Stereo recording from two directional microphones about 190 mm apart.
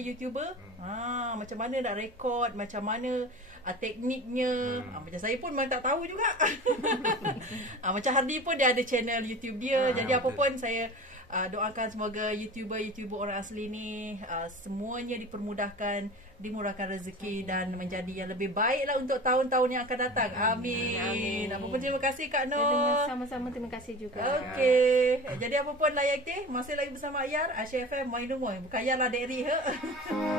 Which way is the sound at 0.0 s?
40° right (ahead or behind).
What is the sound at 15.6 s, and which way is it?
Speech, 45° right (ahead or behind).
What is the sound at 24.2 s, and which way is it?
Speech, 45° right (ahead or behind).